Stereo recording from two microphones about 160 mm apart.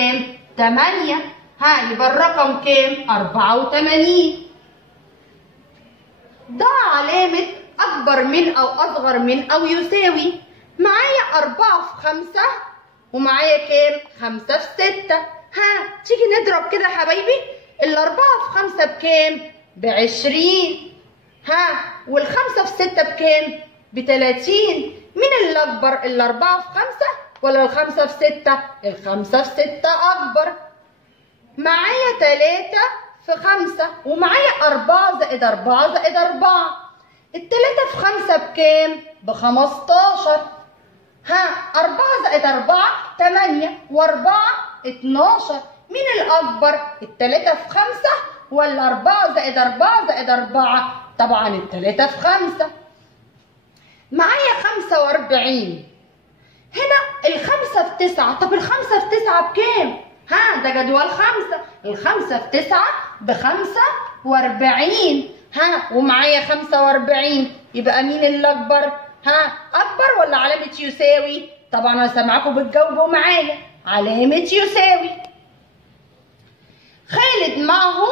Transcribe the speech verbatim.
تمانية. ها يبقى الرقم كام؟ أربعة وتمانين. ضع علامة أكبر من أو أصغر من أو يساوي. معايا أربعة في خمسة ومعايا كام؟ خمسة في ستة. ها تيجي نضرب كده يا حبايبي. الأربعة في خمسة بكام؟ بعشرين. ها والخمسة في ستة بكام؟ بتلاتين. مين اللي أكبر؟ الأربعة في خمسة ولا الخمسة في ستة؟ الخمسة في ستة أكبر. معايا تلاتة في خمسة ومعايا أربعة زائد أربعة زائد أربعة. التلاتة في خمسة بكام؟ بخمستاشر. ها أربعة زائد أربعة تمانية وأربعة اتناشر. مين الأكبر؟ التلاتة في خمسة ولا أربعة زائد أربعة زائد أربعة؟ طبعا التلاتة في خمسة. معايا خمسة وأربعين. هنا الخمسة في تسعة. طب الخمسة في تسعة بكام؟ ها ده جدول خمسة. الخمسة في تسعة بخمسة وأربعين. ها ومعايا خمسة وأربعين. يبقى مين اللي أكبر؟ ها أكبر ولا علامة يساوي؟ طبعا أنا سامعاكم بتجاوبوا معايا علامة يساوي. خالد معه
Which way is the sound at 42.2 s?
60° left (ahead or behind).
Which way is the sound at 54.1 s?
70° left (ahead or behind).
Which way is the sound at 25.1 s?
85° left.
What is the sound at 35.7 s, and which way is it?
A woman's voice, 55° left (ahead or behind).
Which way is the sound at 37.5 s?
60° left (ahead or behind).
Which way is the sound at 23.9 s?
70° left (ahead or behind).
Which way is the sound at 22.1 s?
85° left.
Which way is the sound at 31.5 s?
90° left.